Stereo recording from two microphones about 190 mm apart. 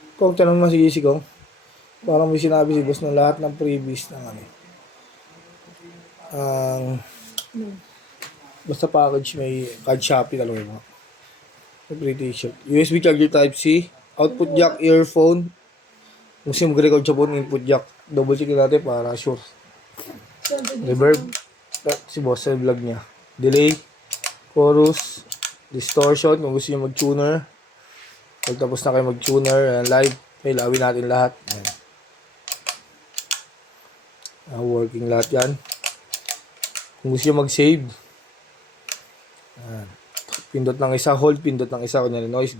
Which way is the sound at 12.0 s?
35° left (ahead or behind).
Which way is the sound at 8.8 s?
45° left (ahead or behind).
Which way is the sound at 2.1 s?
30° left (ahead or behind).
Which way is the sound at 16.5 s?
30° left (ahead or behind).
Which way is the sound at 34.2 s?
30° left (ahead or behind).